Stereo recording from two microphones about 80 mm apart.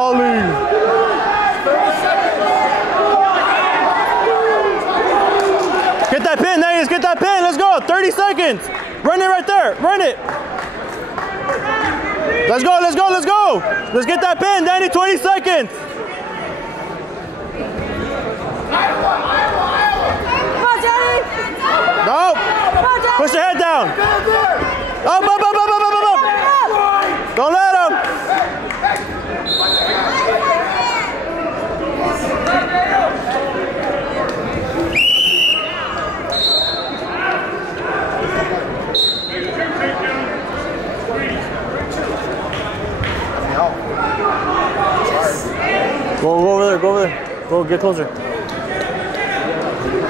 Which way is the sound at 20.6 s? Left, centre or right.
Right.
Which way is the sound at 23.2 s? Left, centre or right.
Centre.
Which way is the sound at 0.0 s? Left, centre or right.
Centre.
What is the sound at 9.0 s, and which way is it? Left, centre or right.
A man's voice, centre.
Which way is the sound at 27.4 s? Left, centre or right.
Centre.